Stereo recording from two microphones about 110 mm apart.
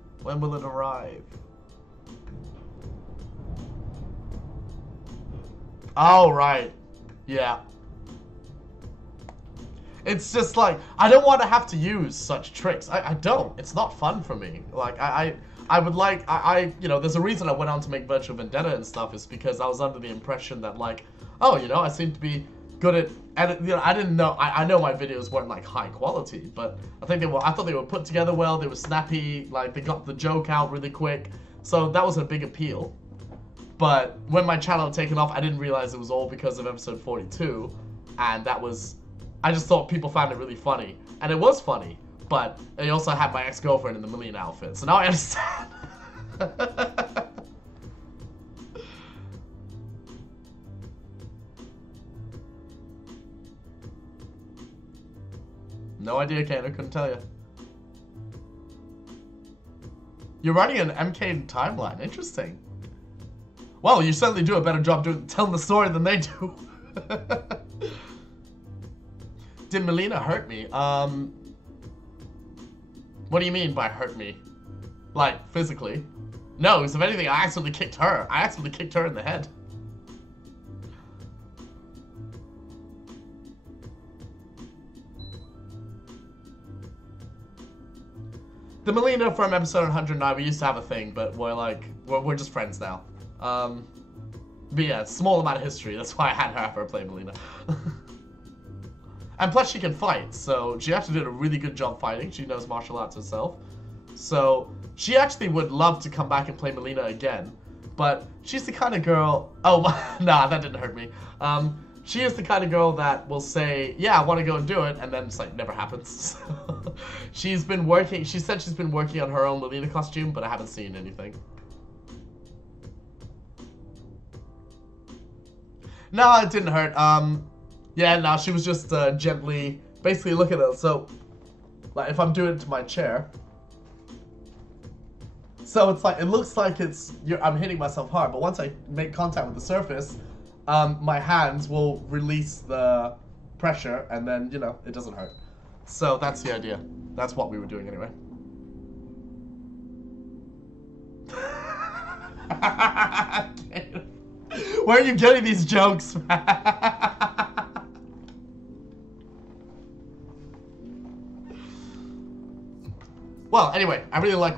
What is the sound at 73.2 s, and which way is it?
Speech, centre (ahead or behind).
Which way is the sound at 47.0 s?
Centre (ahead or behind).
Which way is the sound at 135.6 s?
Centre (ahead or behind).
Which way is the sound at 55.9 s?
Centre (ahead or behind).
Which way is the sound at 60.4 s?
Centre (ahead or behind).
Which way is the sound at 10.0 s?
Centre (ahead or behind).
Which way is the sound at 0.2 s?
Centre (ahead or behind).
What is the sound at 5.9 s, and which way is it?
Speech, centre (ahead or behind).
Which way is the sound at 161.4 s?
5° right (ahead or behind).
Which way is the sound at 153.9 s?
Centre (ahead or behind).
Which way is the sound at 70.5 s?
Centre (ahead or behind).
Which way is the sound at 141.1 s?
5° right (ahead or behind).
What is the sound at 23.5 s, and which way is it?
Speech, centre (ahead or behind).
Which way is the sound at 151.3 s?
Centre (ahead or behind).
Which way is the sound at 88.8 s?
Centre (ahead or behind).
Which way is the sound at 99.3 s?
Centre (ahead or behind).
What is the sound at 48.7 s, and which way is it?
Music, centre (ahead or behind).